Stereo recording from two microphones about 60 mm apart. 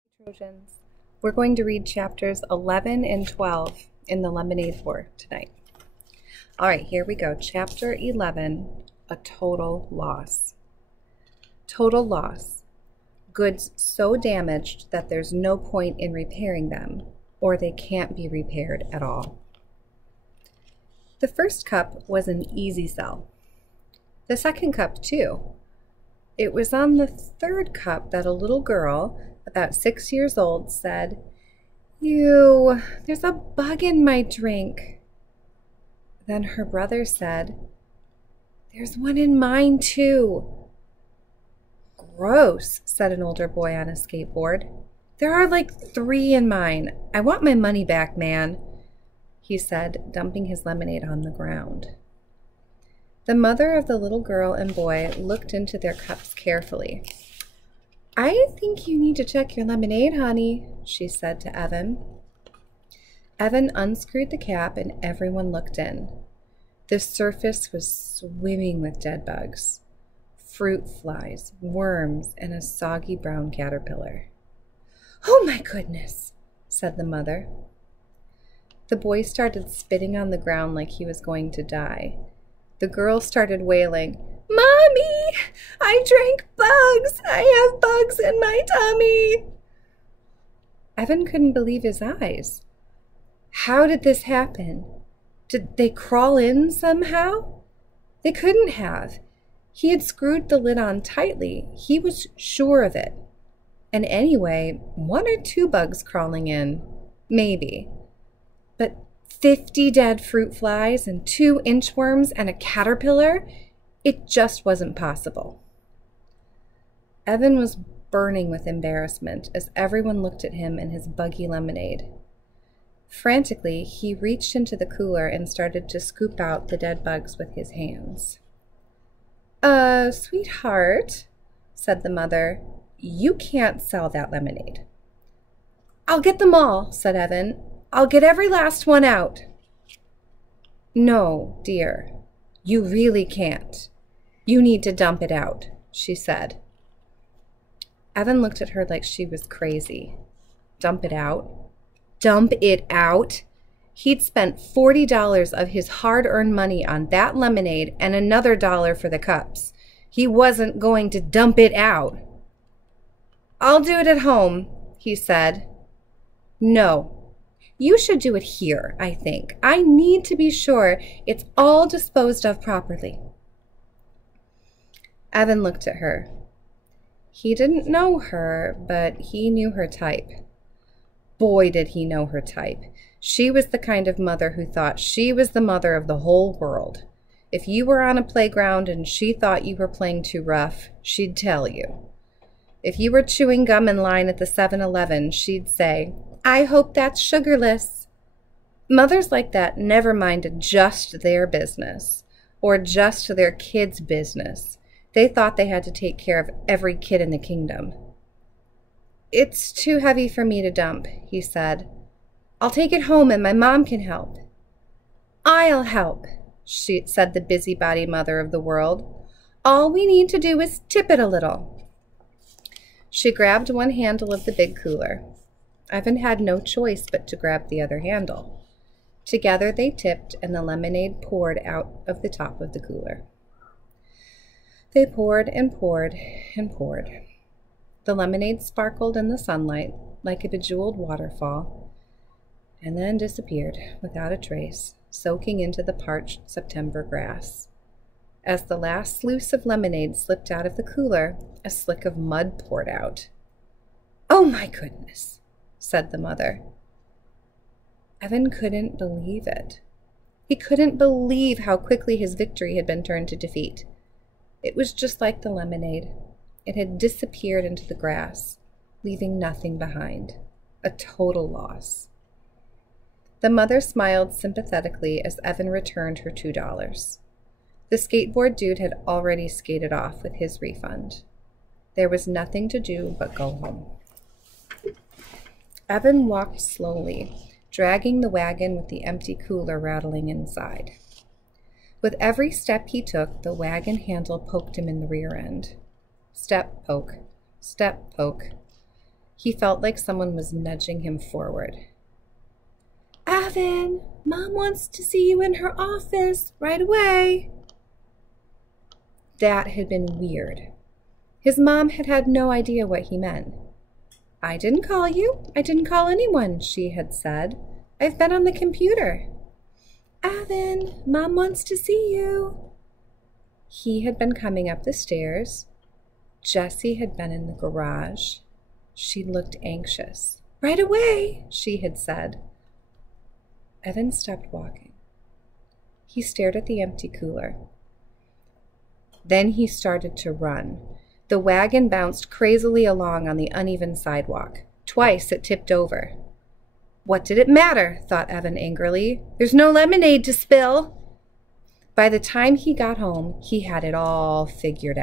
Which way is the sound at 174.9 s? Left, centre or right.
Right.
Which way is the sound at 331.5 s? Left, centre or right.
Centre.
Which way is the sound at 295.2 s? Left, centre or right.
Right.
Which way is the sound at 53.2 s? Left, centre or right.
Right.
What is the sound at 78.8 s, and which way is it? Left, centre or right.
A woman's voice, right.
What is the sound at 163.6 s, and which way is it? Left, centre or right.
Speech, right.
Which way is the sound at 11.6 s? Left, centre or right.
Right.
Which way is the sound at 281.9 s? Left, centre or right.
Right.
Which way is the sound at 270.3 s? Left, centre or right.
Right.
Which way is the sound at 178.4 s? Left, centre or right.
Right.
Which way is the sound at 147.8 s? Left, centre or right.
Right.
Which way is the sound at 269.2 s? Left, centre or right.
Right.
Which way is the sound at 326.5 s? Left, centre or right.
Right.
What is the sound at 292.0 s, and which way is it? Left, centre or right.
Speech, right.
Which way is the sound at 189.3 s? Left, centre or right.
Right.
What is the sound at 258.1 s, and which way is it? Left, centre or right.
A woman's voice, right.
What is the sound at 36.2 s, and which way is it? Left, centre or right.
A woman's voice, right.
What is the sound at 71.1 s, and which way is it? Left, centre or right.
A woman's voice, centre.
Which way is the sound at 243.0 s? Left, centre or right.
Right.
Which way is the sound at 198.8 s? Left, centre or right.
Right.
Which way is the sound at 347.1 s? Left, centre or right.
Right.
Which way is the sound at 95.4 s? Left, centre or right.
Right.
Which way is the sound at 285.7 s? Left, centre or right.
Right.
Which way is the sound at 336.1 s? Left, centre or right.
Right.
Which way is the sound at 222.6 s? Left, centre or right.
Right.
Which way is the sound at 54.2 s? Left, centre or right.
Right.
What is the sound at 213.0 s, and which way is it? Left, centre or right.
A woman's voice, right.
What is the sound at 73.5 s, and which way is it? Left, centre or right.
Speech, right.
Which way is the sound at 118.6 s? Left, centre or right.
Right.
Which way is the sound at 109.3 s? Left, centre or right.
Right.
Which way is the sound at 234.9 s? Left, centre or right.
Right.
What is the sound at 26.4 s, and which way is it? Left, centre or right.
A woman's voice, right.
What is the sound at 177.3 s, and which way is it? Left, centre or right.
A woman's voice, right.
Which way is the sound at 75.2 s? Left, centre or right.
Right.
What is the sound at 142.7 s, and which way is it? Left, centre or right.
Speech, right.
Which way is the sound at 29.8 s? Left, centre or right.
Centre.